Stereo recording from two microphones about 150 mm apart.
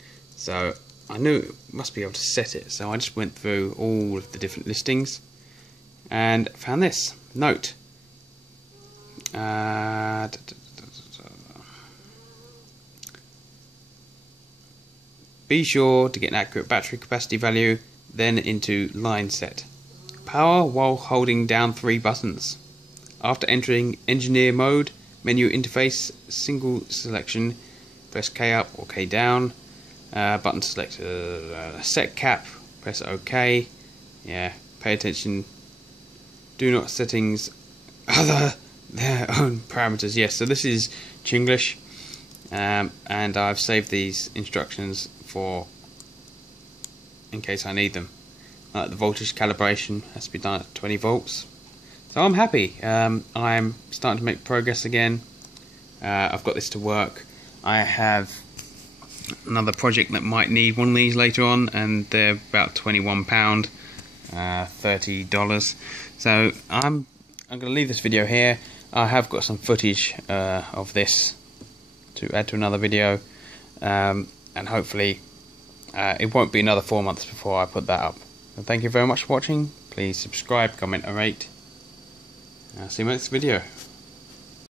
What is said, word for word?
So I knew it must be able to set it, so I just went through all of the different listings and found this note. Uh, be sure to get an accurate battery capacity value, then into line set. Power while holding down three buttons. After entering engineer mode, menu interface, single selection, press K up or K down. Uh, button select uh, set cap, press OK. Yeah, pay attention. Do not settings other their own parameters. Yes, so this is Chinglish, um, and I've saved these instructions for in case I need them. Like the voltage calibration has to be done at twenty volts. So I'm happy. Um, I'm starting to make progress again. Uh, I've got this to work. I have another project that might need one of these later on, and they're about twenty-one pounds, uh, thirty dollars. So I'm I'm going to leave this video here. I have got some footage uh, of this to add to another video, um, and hopefully uh, it won't be another four months before I put that up. And thank you very much for watching. Please subscribe, comment, or rate. I'll see you in the next video.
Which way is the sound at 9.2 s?
Centre (ahead or behind).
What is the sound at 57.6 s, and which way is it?
Speech, 25° left (ahead or behind).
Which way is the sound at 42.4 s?
5° left (ahead or behind).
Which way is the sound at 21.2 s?
5° left (ahead or behind).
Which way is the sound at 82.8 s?
10° left (ahead or behind).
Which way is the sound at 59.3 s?
15° right (ahead or behind).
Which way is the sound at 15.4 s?
Centre (ahead or behind).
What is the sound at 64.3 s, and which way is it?
Speech, 25° right (ahead or behind).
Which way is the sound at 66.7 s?
Centre (ahead or behind).